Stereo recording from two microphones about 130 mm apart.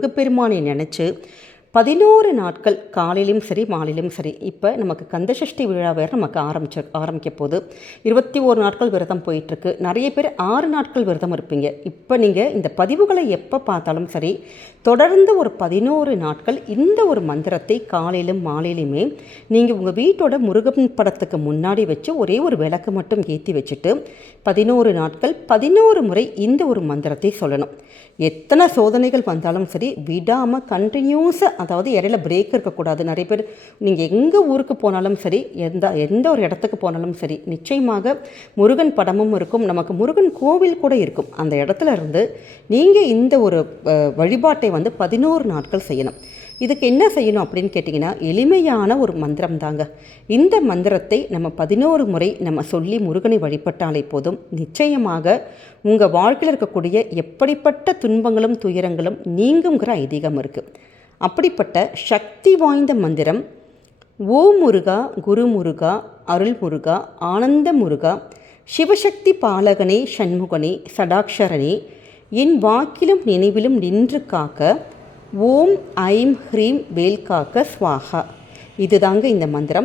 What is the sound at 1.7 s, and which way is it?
Speech, 15° left (ahead or behind).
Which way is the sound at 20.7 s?
5° left (ahead or behind).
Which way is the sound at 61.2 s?
25° left (ahead or behind).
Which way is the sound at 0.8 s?
Centre (ahead or behind).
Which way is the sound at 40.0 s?
20° left (ahead or behind).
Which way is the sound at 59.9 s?
10° left (ahead or behind).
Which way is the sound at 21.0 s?
20° left (ahead or behind).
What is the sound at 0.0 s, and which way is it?
Speech, 5° left (ahead or behind).